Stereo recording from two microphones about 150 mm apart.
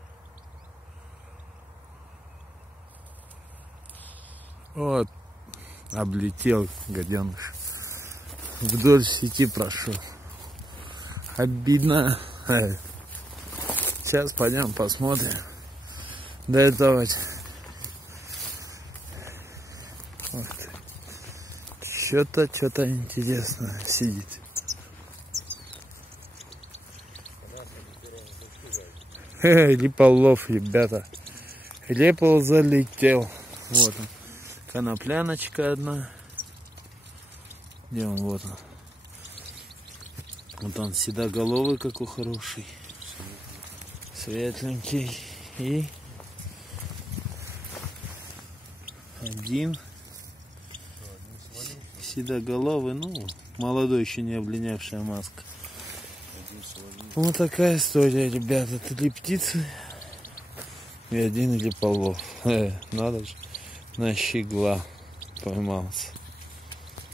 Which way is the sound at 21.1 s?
20° right (ahead or behind).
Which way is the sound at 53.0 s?
Centre (ahead or behind).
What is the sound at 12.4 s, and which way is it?
Speech, 20° right (ahead or behind).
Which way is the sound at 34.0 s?
15° right (ahead or behind).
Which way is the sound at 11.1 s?
20° right (ahead or behind).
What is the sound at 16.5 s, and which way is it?
Speech, 20° right (ahead or behind).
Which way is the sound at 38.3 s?
Centre (ahead or behind).